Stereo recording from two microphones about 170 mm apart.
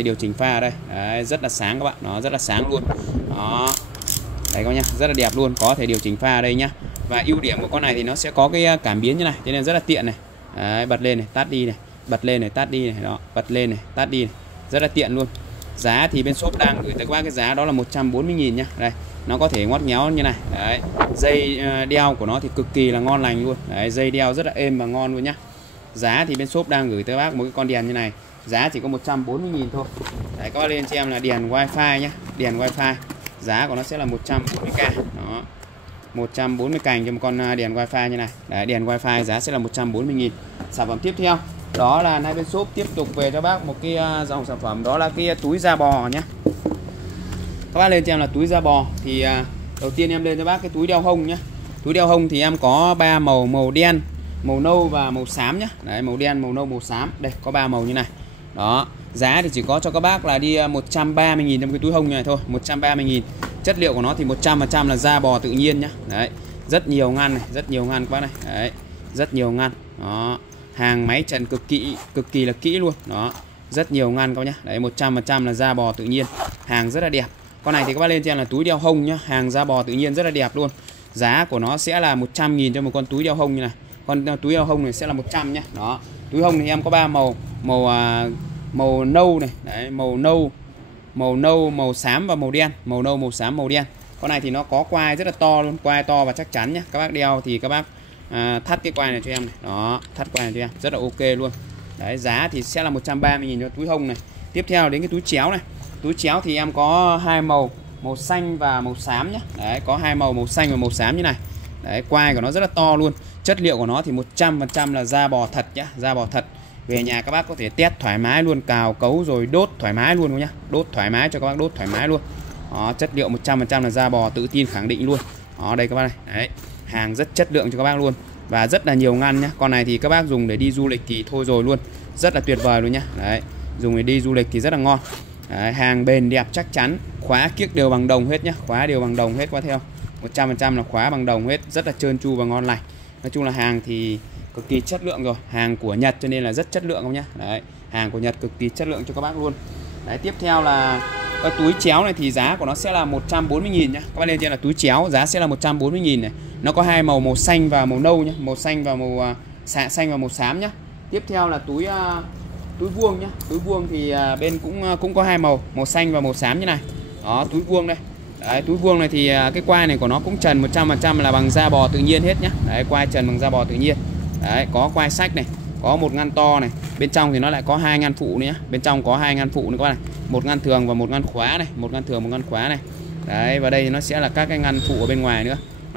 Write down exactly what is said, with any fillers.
Điều chỉnh pha ở đây. Đấy, rất là sáng các bạn, nó rất là sáng luôn. Đó. Đấy các bạn nhá, rất là đẹp luôn, có thể điều chỉnh pha ở đây nhá. Và ưu điểm của con này thì nó sẽ có cái cảm biến như này, thế nên rất là tiện này. Đấy, bật lên này, tắt đi này, bật lên này, tắt đi này, đó, bật lên này, tắt đi này. Rất là tiện luôn. Giá thì bên shop đang gửi tới các bác cái giá đó là một trăm bốn mươi nghìn nhá. Đây, nó có thể ngoắt nhéo như này. Đấy, dây đeo của nó thì cực kỳ là ngon lành luôn. Đấy, dây đeo rất là êm và ngon luôn nhá. Giá thì bên shop đang gửi tới bác một cái con đèn như này, giá chỉ có một trăm bốn mươi nghìn thôi. Đấy, các bác lên cho em là đèn wifi nhá, đèn wifi. Giá của nó sẽ là một trăm bốn mươi k. Đó. một trăm bốn mươi cành cho một con đèn wifi như này. Đấy, đèn wifi giá sẽ là một trăm bốn mươi nghìn. Sản phẩm tiếp theo đó là nay bên shop tiếp tục về cho bác một cái dòng sản phẩm, đó là cái túi da bò nhé. Các bác lên cho em là túi da bò thì đầu tiên em lên cho bác cái túi đeo hông nhé. Túi đeo hông thì em có ba màu, màu đen, màu nâu và màu xám nhé. Đấy, màu đen, màu nâu, màu xám. Đây có ba màu như này. Đó, giá thì chỉ có cho các bác là đi một trăm ba mươi nghìn trong cái túi hông này thôi, một trăm ba mươi nghìn. Chất liệu của nó thì một trăm phần trăm là da bò tự nhiên nhá. Đấy, rất nhiều ngăn này, rất nhiều ngăn các bác này. Đấy, rất nhiều ngăn. Đó, hàng máy trần cực kỹ, cực kỳ là kỹ luôn. Đó, rất nhiều ngăn các bác nhá. Đấy, một trăm phần trăm là da bò tự nhiên. Hàng rất là đẹp. Con này thì các bác lên cho em là túi đeo hông nhá, hàng da bò tự nhiên rất là đẹp luôn. Giá của nó sẽ là một trăm nghìn cho một con túi đeo hông như này. Con túi đeo hông này sẽ là một trăm nhá. Đó, túi hông thì em có ba màu, màu màu nâu này, đấy, màu nâu, màu nâu, màu xám và màu đen, màu nâu, màu xám, màu đen. Con này thì nó có quai rất là to luôn, quai to và chắc chắn nhá. Các bác đeo thì các bác à, thắt cái quai này cho em này. Đó, thắt quai này cho em, rất là ok luôn. Đấy, giá thì sẽ là một trăm ba mươi nghìn cho túi hông này. Tiếp theo đến cái túi chéo này. Túi chéo thì em có hai màu, màu xanh và màu xám nhá. Đấy, có hai màu, màu xanh và màu xám như này. Đấy, quai của nó rất là to luôn. Chất liệu của nó thì một trăm phần trăm là da bò thật nhá, da bò thật. Về nhà các bác có thể test thoải mái luôn, cào cấu rồi đốt thoải mái luôn nhá. Đốt thoải mái cho các bác, đốt thoải mái luôn. Đó, chất liệu một trăm phần trăm là da bò, tự tin khẳng định luôn. Đó, đây các bác này. Đấy, hàng rất chất lượng cho các bác luôn. Và rất là nhiều ngăn nhá. Con này thì các bác dùng để đi du lịch thì thôi rồi luôn. Rất là tuyệt vời luôn nhá. Đấy, dùng để đi du lịch thì rất là ngon. Đấy, hàng bền đẹp chắc chắn, khóa kiếc đều bằng đồng hết nhá, khóa đều bằng đồng hết qua theo. một trăm phần trăm là khóa bằng đồng hết, rất là trơn tru và ngon lành. Nói chung là hàng thì cực kỳ chất lượng rồi, hàng của Nhật cho nên là rất chất lượng không nhá. Đấy, hàng của Nhật cực kỳ chất lượng cho các bác luôn. Đấy, tiếp theo là cái túi chéo này thì giá của nó sẽ là một trăm bốn mươi nghìn nhá. Các bác lên trên là túi chéo, giá sẽ là một trăm bốn mươi nghìn này. Nó có hai màu, màu xanh và màu nâu nhá, màu xanh và màu uh, xanh và màu xám nhá. Tiếp theo là túi uh, túi vuông nhá. Túi vuông thì uh, bên cũng uh, cũng có hai màu, màu xanh và màu xám như này. Đó, túi vuông đây. Đấy, túi vuông này thì uh, cái quai này của nó cũng trần một trăm phần trăm là bằng da bò tự nhiên hết nhá. Đấy, quai trần bằng da bò tự nhiên. Đấy, có quai sách này, có một ngăn to này, bên trong thì nó lại có hai ngăn phụ nữa nhá. Bên trong có hai ngăn phụ nữa các bạn này, một ngăn thường và một ngăn khóa này, một ngăn thường, một ngăn khóa này. Đấy, và đây nó sẽ là các cái ngăn phụ ở bên ngoài nữa.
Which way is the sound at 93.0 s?
40° right (ahead or behind).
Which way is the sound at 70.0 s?
45° right (ahead or behind).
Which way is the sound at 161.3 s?
40° right (ahead or behind).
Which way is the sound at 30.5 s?
45° right (ahead or behind).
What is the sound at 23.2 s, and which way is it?
Speech, 40° right (ahead or behind).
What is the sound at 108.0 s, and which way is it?
Speech, 40° right (ahead or behind).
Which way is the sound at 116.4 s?
45° right (ahead or behind).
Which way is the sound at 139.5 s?
45° right (ahead or behind).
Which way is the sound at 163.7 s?
40° right (ahead or behind).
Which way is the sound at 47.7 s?
45° right (ahead or behind).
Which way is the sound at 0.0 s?
40° right (ahead or behind).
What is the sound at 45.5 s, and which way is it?
Speech, centre (ahead or behind).